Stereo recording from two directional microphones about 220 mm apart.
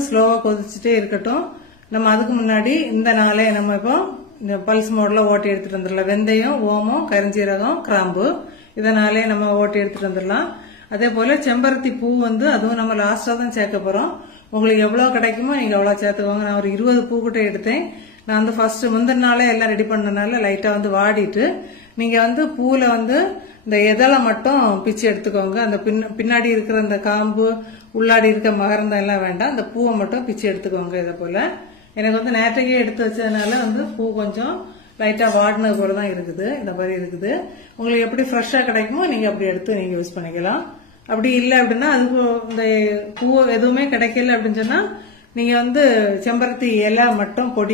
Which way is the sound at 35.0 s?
50° left (ahead or behind).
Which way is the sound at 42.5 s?
55° left (ahead or behind).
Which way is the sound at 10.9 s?
50° left (ahead or behind).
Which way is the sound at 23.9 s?
40° left (ahead or behind).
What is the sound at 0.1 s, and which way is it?
A man's voice, 40° left (ahead or behind).